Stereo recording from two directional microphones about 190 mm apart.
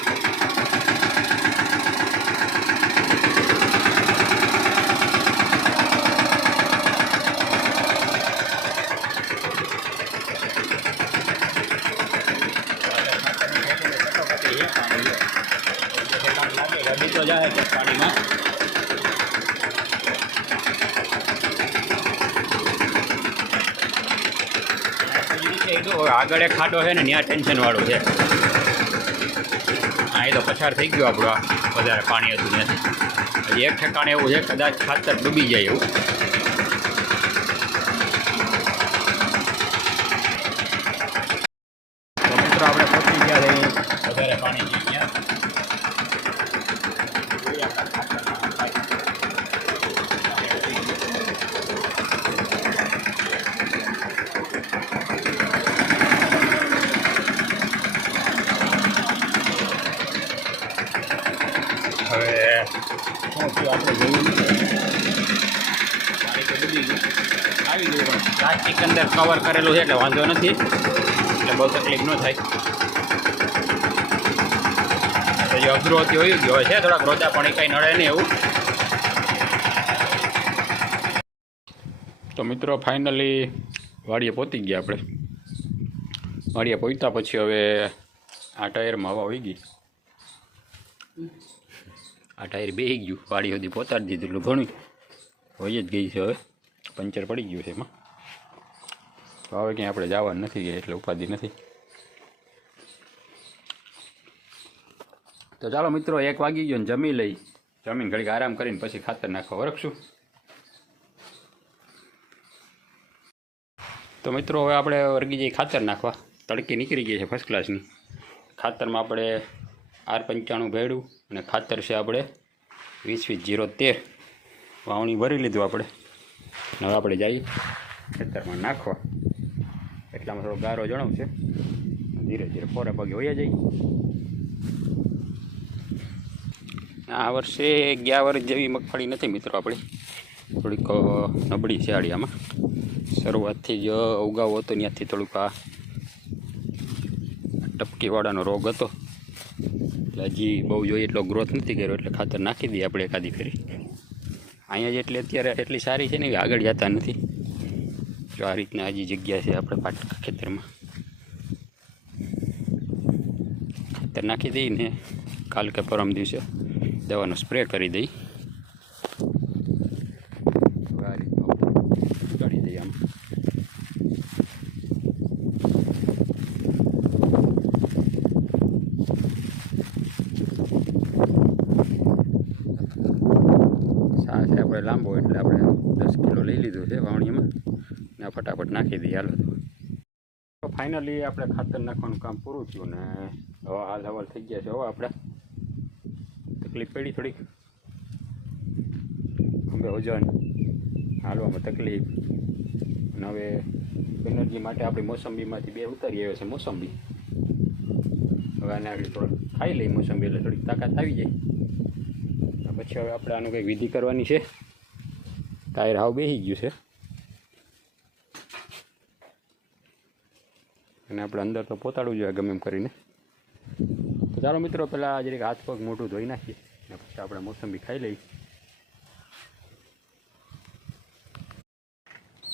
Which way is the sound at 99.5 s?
10° right (ahead or behind).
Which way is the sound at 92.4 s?
Centre (ahead or behind).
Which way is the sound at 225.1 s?
5° right (ahead or behind).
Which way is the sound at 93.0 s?
Centre (ahead or behind).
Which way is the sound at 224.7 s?
5° left (ahead or behind).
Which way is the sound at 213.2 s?
35° left (ahead or behind).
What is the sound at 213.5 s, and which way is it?
Speech, 50° left (ahead or behind).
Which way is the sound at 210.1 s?
5° left (ahead or behind).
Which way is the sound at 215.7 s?
20° right (ahead or behind).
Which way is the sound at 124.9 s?
25° left (ahead or behind).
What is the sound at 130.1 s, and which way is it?
Speech, 5° left (ahead or behind).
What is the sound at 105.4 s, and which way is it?
Speech, 20° right (ahead or behind).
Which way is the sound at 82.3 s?
5° left (ahead or behind).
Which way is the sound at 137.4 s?
20° left (ahead or behind).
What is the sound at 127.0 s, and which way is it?
Speech, 50° left (ahead or behind).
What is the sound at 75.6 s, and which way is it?
Speech, centre (ahead or behind).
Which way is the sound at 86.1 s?
15° left (ahead or behind).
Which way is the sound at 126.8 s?
35° left (ahead or behind).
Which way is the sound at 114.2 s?
5° left (ahead or behind).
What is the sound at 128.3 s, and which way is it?
Speech, 5° left (ahead or behind).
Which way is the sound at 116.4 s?
Centre (ahead or behind).